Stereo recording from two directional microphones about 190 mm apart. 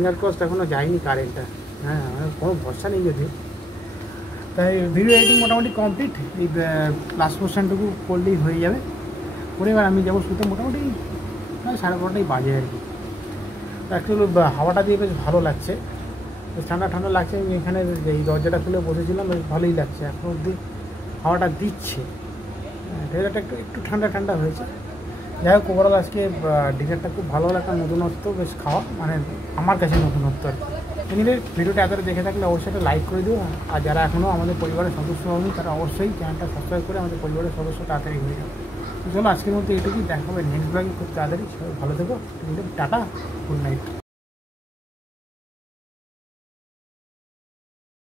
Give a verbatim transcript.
Single post এখনও যায়নি কারেন্টটা, হ্যাঁ কোনো ভরসা নেই যদিও। তাই ভিডিও এডিটিং মোটামুটি কমপ্লিট, এই লাস্ট পোর্শনটুকু করলেই হয়ে যাবে। করে এবার আমি যাবো শুতে, মোটামুটি প্রায় সাড়ে বারোটাই বাজে আর কি। অ্যাকচুয়ালি হাওয়াটা দিয়ে বেশ ভালো লাগছে, ঠান্ডা ঠান্ডা লাগছে। আমি এখানে এই দরজাটা খুলে বসেছিলাম, বেশ ভালোই লাগছে, এখন অবধি হাওয়াটা দিচ্ছে। ডিজারটা একটু একটু ঠান্ডা ঠান্ডা হয়েছে। যাই হোক, ওভারঅল আজকে ডিজারটা খুব ভালো লাগা, নতুনত্ব বেশ খাওয়া, মানে আমার কাছে নতুনত্ব আর কি। এমনি ভিডিওটা এতটা দেখে থাকলে অবশ্যই একটা লাইক করে দিও, আর যারা এখনও আমাদের পরিবারের সদস্য হয়নি তারা অবশ্যই চ্যানেলটা সাবস্ক্রাইব করে আমাদের পরিবারের সদস্য তাড়াতাড়ি হয়ে যাবে। চলো আজকের মধ্যে এইটুকুই, দেখা হবে নেক্সট ব্লগে খুব তাড়াতাড়ি। সবাই ভালো থেকো, টাটা, গুড নাইট।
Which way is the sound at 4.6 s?
15° left (ahead or behind).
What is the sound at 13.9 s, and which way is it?
Speech, 10° left (ahead or behind).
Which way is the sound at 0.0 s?
10° left (ahead or behind).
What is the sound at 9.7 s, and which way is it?
Speech, 10° left (ahead or behind).